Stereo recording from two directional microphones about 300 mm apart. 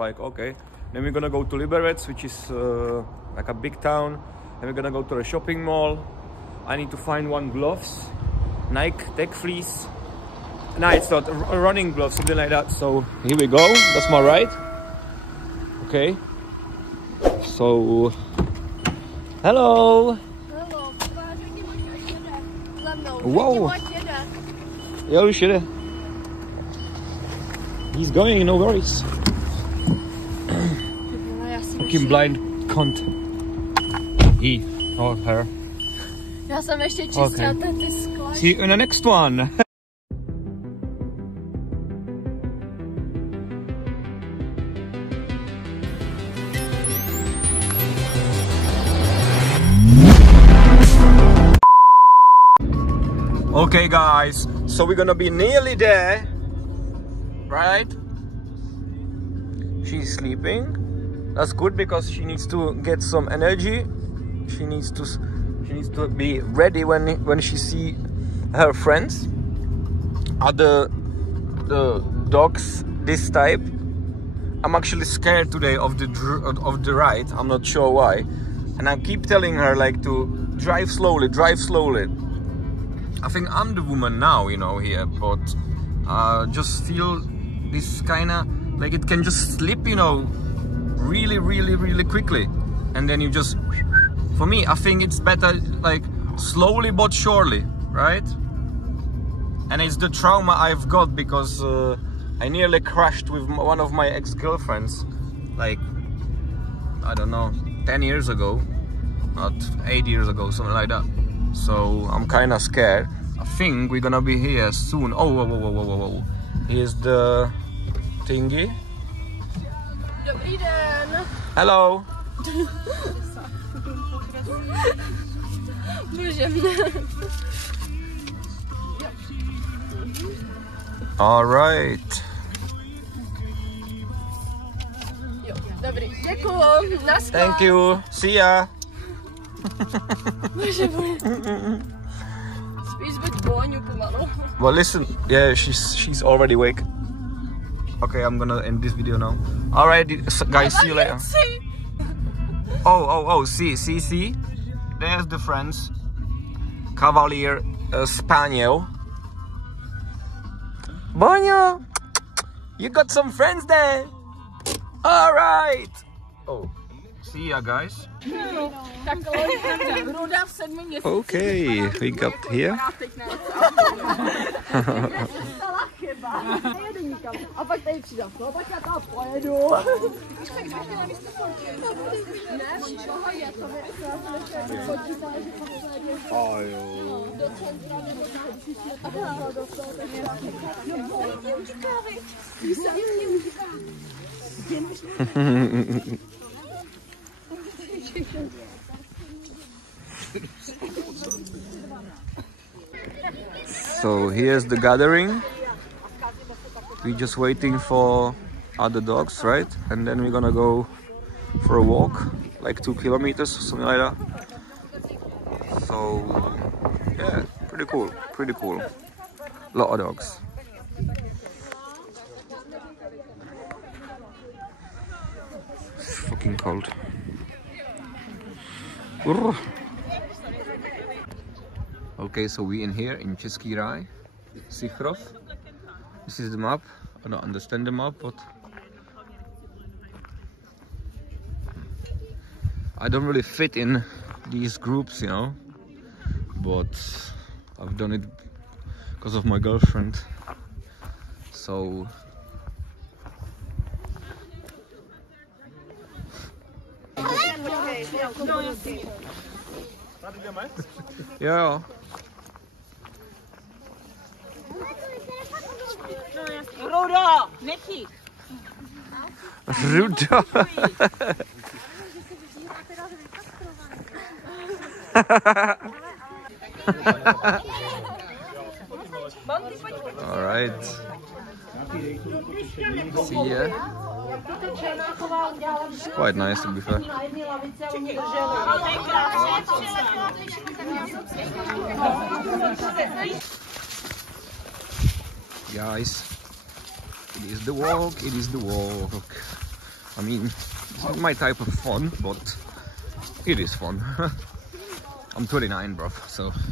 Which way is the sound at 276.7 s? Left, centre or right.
Centre.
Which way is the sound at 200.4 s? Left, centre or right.
Right.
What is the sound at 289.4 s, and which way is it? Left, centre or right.
Speech, centre.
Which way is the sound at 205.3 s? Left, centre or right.
Right.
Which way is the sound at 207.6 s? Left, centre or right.
Centre.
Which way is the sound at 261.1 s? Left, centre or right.
Centre.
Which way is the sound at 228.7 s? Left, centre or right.
Centre.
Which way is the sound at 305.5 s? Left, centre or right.
Centre.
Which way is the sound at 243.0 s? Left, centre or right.
Centre.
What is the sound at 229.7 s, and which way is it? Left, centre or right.
Chatter, right.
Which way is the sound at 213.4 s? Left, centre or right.
Centre.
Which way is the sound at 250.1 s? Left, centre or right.
Centre.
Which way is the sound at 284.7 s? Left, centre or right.
Centre.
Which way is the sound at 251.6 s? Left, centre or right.
Centre.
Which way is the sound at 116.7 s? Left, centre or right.
Centre.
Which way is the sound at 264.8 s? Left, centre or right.
Right.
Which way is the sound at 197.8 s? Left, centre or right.
Right.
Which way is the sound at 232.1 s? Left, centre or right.
Centre.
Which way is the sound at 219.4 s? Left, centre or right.
Centre.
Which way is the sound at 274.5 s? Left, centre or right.
Centre.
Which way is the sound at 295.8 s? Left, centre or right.
Centre.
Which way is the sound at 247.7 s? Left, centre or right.
Centre.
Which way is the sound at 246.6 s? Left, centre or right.
Right.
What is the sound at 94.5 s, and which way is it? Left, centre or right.
Speech, centre.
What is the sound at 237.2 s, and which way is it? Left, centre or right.
Speech, right.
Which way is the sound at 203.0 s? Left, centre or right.
Right.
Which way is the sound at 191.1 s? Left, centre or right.
Right.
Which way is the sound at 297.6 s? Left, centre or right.
Centre.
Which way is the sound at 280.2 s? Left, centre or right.
Centre.